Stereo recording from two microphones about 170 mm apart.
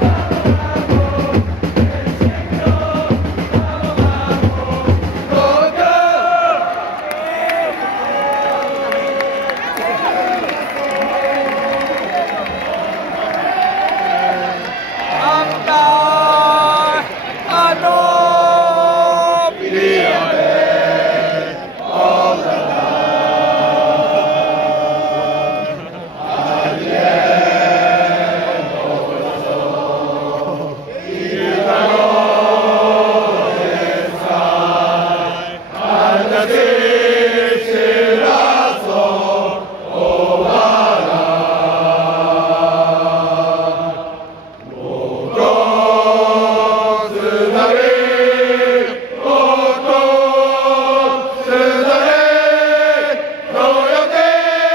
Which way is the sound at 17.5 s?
10° right (ahead or behind).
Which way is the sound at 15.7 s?
20° right (ahead or behind).